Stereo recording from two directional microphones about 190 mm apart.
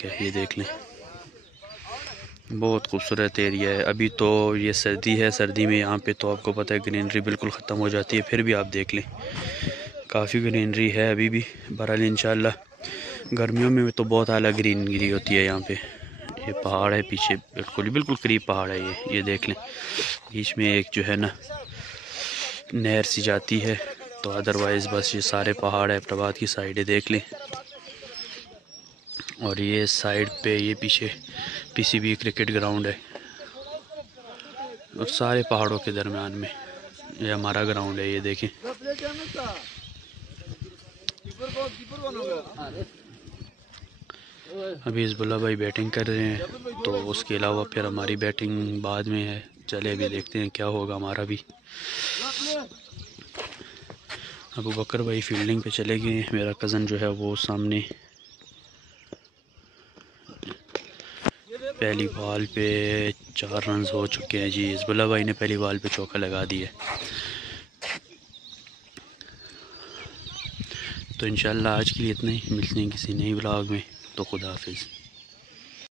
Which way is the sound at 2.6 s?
5° left (ahead or behind).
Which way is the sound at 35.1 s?
Centre (ahead or behind).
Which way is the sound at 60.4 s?
10° right (ahead or behind).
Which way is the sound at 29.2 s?
5° right (ahead or behind).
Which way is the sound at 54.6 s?
5° right (ahead or behind).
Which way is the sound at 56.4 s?
15° right (ahead or behind).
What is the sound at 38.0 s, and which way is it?
Speech, 10° right (ahead or behind).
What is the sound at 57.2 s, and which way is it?
Speech, 10° right (ahead or behind).